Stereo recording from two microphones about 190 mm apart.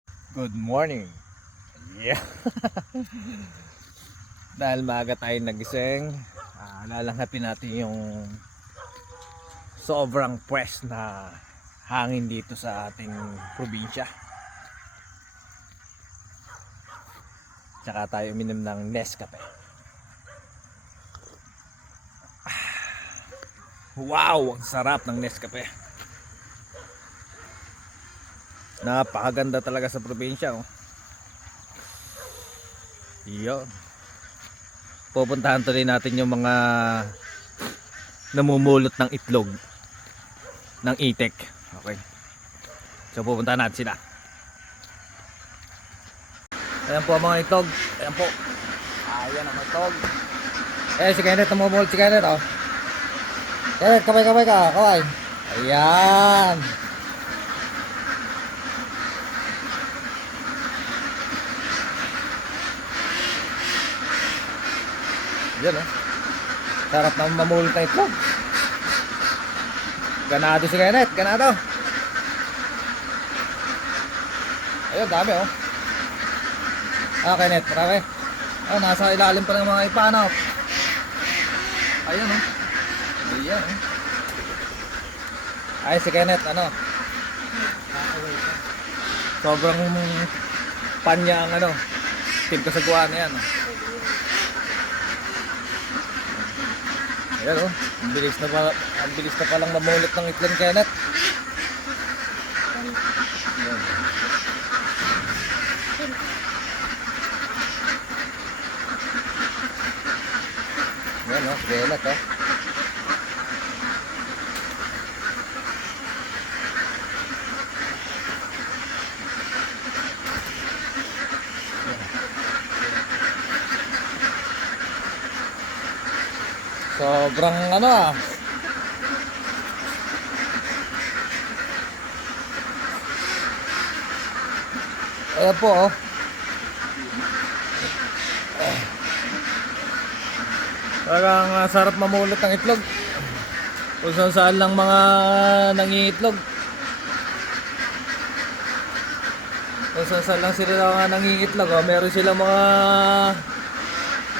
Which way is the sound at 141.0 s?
15° right (ahead or behind).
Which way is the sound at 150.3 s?
20° right (ahead or behind).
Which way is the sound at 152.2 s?
25° right (ahead or behind).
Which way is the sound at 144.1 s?
25° right (ahead or behind).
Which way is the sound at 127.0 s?
25° right (ahead or behind).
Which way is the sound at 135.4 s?
20° right (ahead or behind).